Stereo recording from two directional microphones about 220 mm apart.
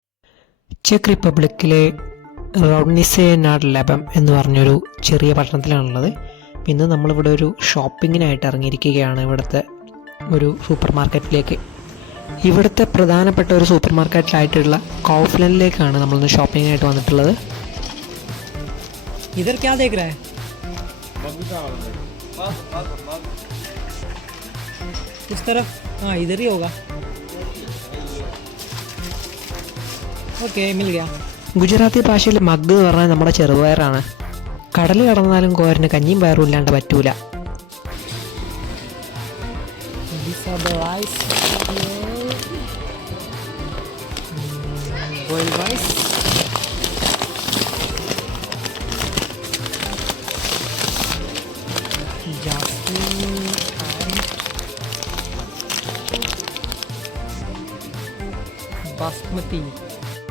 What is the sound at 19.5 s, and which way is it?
Speech, 35° right (ahead or behind).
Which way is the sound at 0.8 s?
50° left (ahead or behind).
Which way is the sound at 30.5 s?
35° right (ahead or behind).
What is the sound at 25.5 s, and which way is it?
Speech, 35° right (ahead or behind).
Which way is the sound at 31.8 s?
45° left (ahead or behind).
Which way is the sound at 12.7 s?
50° left (ahead or behind).